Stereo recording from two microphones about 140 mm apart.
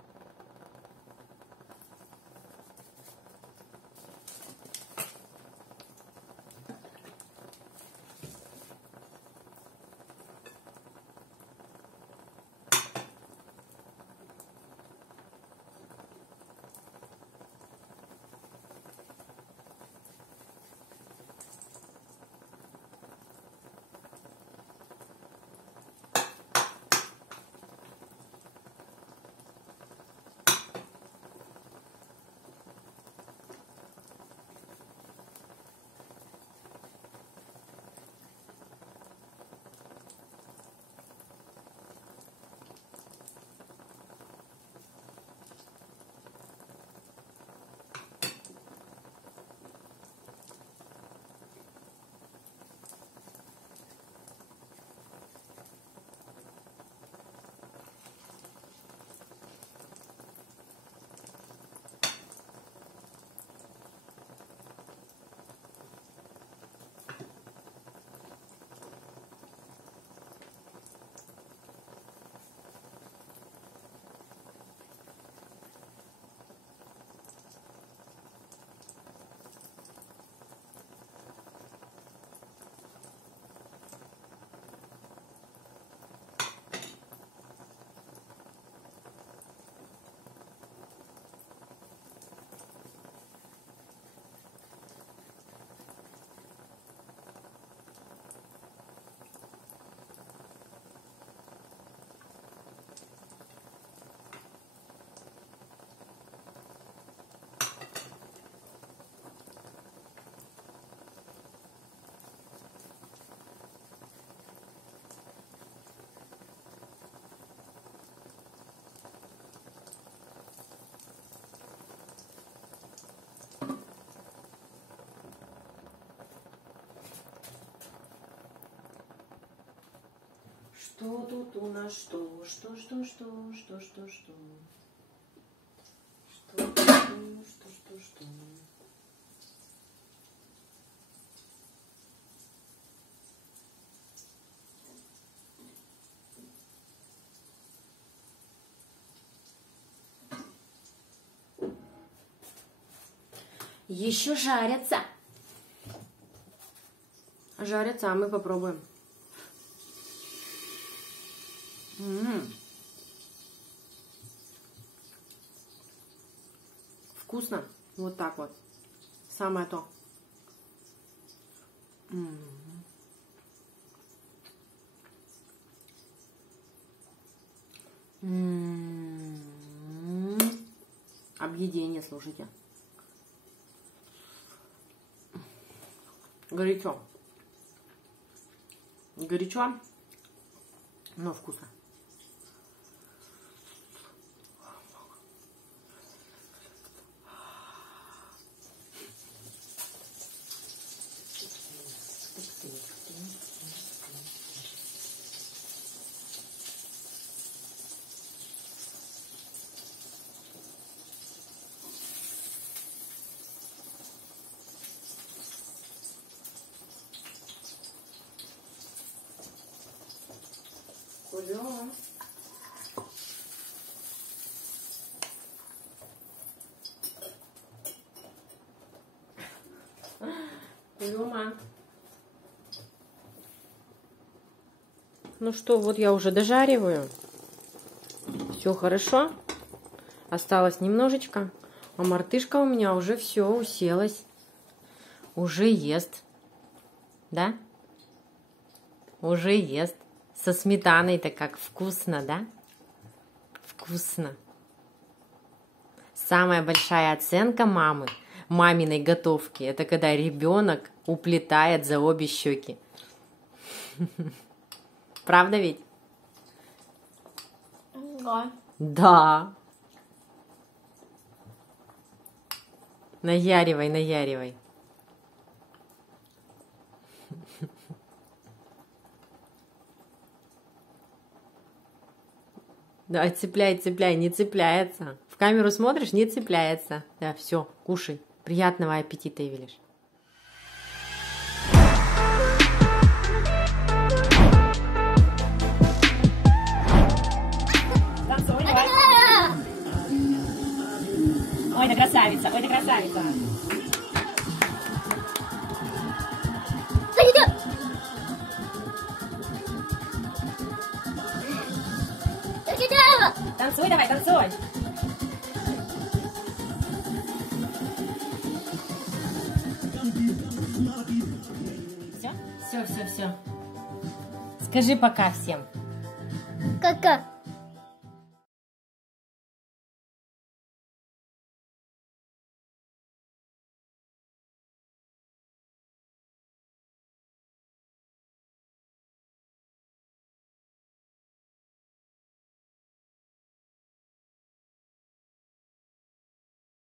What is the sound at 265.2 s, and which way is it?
Speech, centre (ahead or behind).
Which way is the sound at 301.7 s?
55° left (ahead or behind).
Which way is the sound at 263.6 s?
Centre (ahead or behind).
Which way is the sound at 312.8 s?
5° right (ahead or behind).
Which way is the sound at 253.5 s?
Centre (ahead or behind).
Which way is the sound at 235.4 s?
10° left (ahead or behind).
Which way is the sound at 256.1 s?
Centre (ahead or behind).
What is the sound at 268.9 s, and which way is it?
Speech, centre (ahead or behind).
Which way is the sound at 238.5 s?
10° left (ahead or behind).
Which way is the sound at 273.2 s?
Centre (ahead or behind).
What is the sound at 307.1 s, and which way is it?
Music, 15° right (ahead or behind).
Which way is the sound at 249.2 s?
Centre (ahead or behind).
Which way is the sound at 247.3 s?
5° left (ahead or behind).